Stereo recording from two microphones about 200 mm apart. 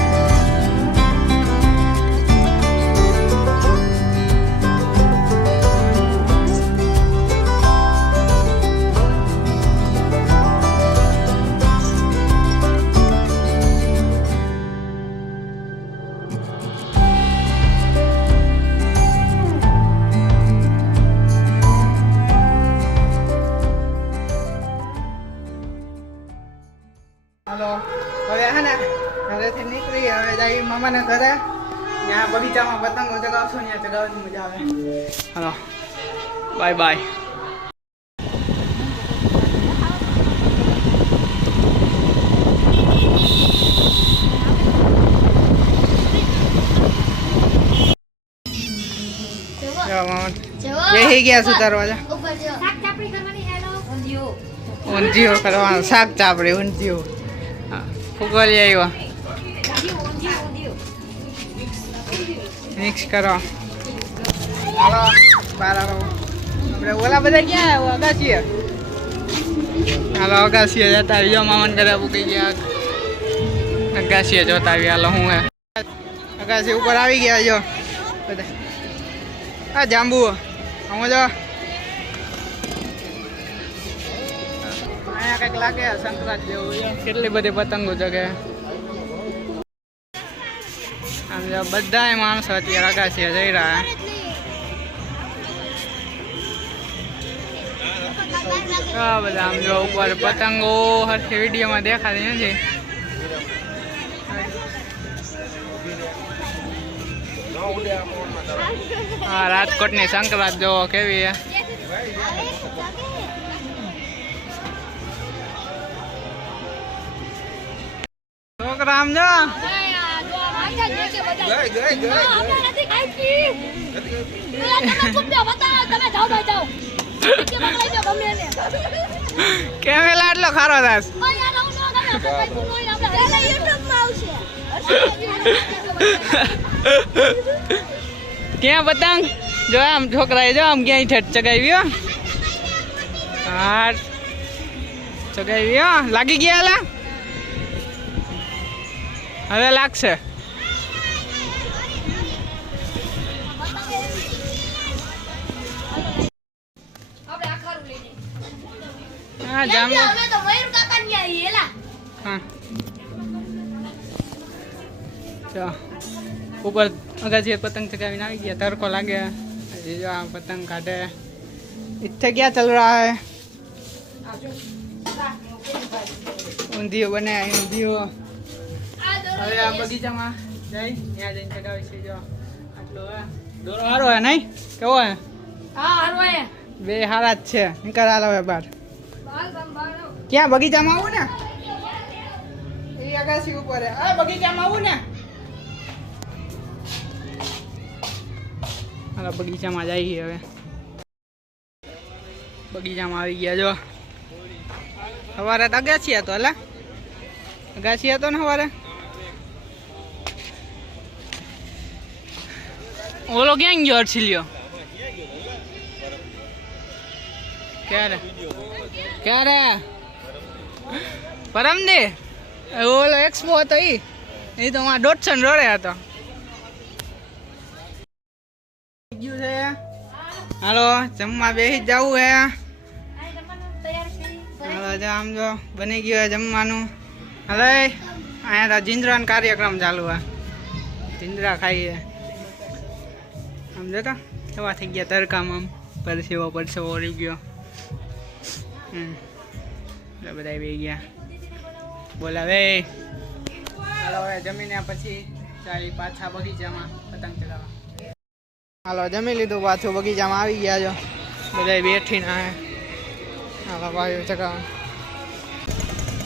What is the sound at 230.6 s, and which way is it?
Speech, 30° left (ahead or behind).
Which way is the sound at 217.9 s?
15° right (ahead or behind).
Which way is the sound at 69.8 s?
Centre (ahead or behind).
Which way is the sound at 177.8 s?
25° left (ahead or behind).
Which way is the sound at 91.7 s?
5° left (ahead or behind).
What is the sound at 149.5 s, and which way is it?
Speech, 5° left (ahead or behind).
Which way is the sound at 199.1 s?
10° right (ahead or behind).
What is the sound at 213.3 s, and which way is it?
Speech, 5° right (ahead or behind).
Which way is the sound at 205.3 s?
Centre (ahead or behind).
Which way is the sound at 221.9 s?
5° left (ahead or behind).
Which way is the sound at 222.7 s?
Centre (ahead or behind).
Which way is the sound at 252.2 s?
Centre (ahead or behind).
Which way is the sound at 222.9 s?
15° right (ahead or behind).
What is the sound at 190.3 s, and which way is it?
Speech, 15° left (ahead or behind).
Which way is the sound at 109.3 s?
5° left (ahead or behind).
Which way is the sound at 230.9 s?
10° left (ahead or behind).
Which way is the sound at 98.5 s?
40° left (ahead or behind).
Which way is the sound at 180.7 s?
10° left (ahead or behind).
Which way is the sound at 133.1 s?
15° right (ahead or behind).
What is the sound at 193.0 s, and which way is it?
A woman's voice, 25° left (ahead or behind).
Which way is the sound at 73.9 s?
Centre (ahead or behind).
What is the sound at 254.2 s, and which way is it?
Speech, 10° left (ahead or behind).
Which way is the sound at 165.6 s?
Centre (ahead or behind).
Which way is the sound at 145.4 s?
5° left (ahead or behind).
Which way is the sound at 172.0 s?
10° right (ahead or behind).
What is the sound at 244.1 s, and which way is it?
Speech, 10° left (ahead or behind).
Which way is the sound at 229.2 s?
10° left (ahead or behind).